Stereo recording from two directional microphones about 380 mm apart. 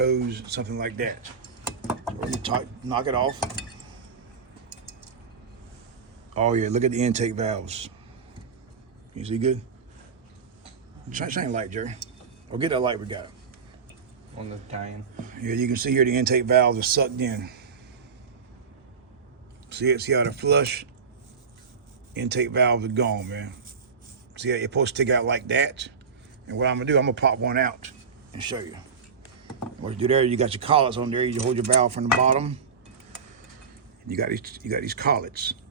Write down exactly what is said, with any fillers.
goes, something like that. So you tight, knock it off. Oh yeah, look at the intake valves. You see good? Shine, shine light, Jerry. Or get that light we got. On the Italian. Yeah, you can see here the intake valves are sucked in. See it? See how the flush intake valves are gone, man. See how you're supposed to take out like that? And what I'm gonna do, I'm gonna pop one out and show you. What you do there, you got your collets on there. You hold your valve from the bottom. You got these, you got these collets.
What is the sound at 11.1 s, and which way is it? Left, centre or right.
Speech, right.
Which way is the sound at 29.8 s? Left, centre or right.
Centre.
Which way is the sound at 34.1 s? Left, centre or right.
Right.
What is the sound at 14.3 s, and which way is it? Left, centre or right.
Speech, centre.